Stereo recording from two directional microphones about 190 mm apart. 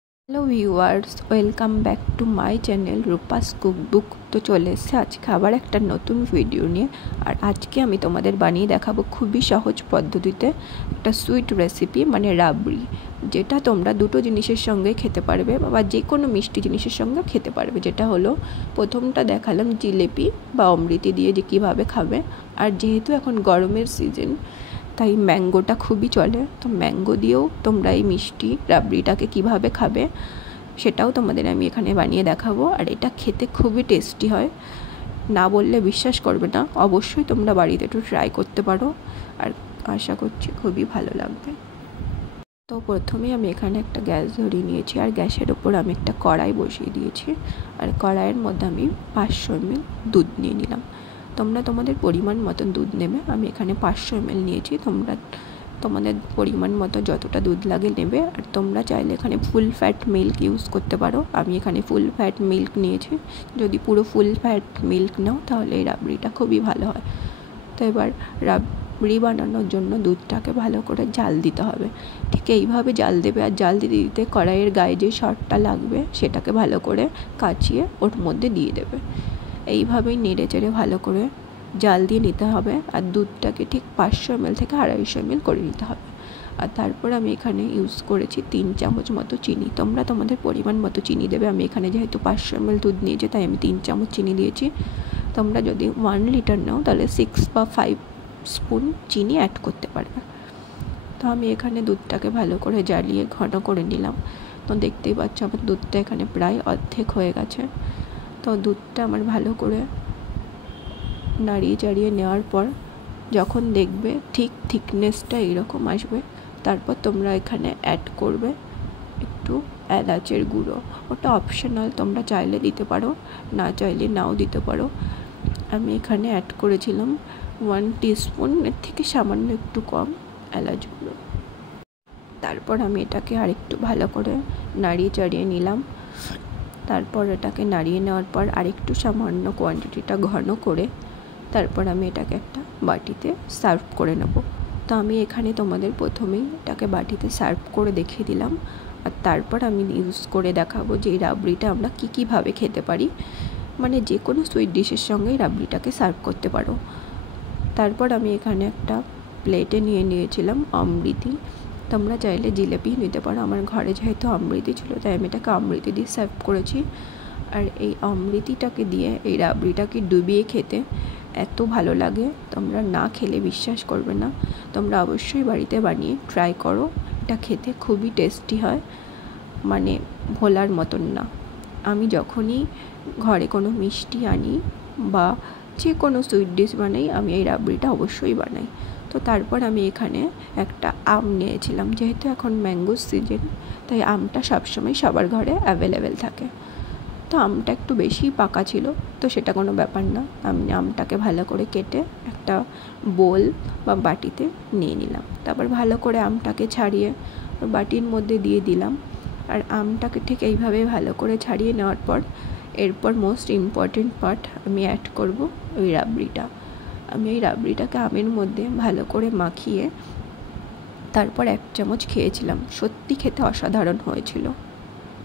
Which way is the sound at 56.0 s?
50° left (ahead or behind).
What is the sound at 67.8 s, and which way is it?
A woman's voice, 50° left (ahead or behind).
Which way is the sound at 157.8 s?
50° left (ahead or behind).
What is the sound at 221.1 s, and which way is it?
Speech, 45° left (ahead or behind).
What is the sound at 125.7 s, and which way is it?
Speech, 55° left (ahead or behind).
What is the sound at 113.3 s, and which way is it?
Speech, 45° left (ahead or behind).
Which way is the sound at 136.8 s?
50° left (ahead or behind).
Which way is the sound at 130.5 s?
50° left (ahead or behind).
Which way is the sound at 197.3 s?
45° left (ahead or behind).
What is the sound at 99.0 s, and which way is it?
Speech, 50° left (ahead or behind).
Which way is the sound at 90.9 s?
45° left (ahead or behind).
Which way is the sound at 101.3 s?
50° left (ahead or behind).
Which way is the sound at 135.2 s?
45° left (ahead or behind).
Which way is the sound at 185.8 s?
45° left (ahead or behind).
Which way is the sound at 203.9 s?
50° left (ahead or behind).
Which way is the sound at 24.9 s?
50° left (ahead or behind).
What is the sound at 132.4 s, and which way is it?
Speech, 50° left (ahead or behind).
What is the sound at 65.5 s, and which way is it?
Speech, 50° left (ahead or behind).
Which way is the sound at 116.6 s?
45° left (ahead or behind).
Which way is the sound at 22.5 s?
40° left (ahead or behind).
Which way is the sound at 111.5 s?
45° left (ahead or behind).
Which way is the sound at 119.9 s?
45° left (ahead or behind).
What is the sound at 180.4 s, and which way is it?
A woman's voice, 45° left (ahead or behind).